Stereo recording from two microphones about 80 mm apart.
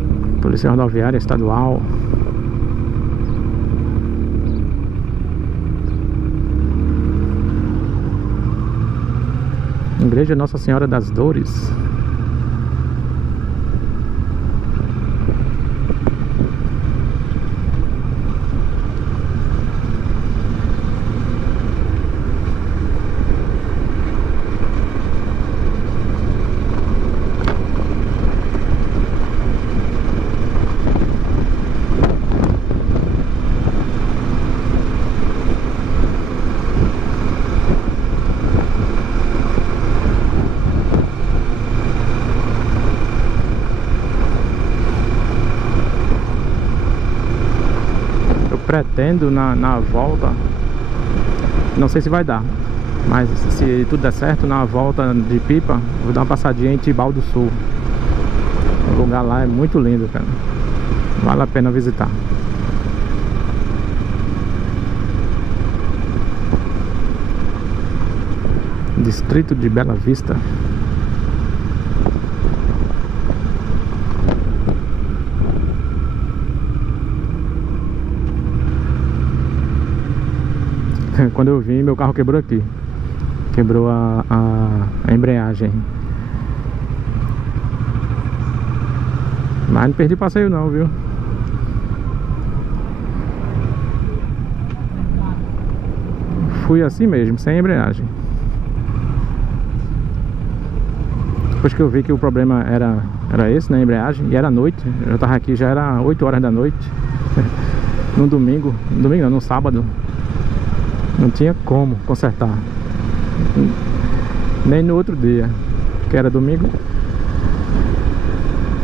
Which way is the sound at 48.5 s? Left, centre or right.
Centre.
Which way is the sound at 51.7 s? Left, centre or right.
Centre.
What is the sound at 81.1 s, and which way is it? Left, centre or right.
Speech, centre.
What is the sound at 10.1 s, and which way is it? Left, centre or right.
Speech, centre.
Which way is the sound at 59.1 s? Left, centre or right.
Centre.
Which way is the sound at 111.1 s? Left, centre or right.
Centre.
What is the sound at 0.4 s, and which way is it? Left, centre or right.
Speech, centre.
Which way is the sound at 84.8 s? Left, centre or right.
Centre.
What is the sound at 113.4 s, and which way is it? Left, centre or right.
Vehicle, centre.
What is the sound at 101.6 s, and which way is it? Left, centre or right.
Speech, centre.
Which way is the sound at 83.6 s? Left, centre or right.
Centre.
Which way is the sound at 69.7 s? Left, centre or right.
Centre.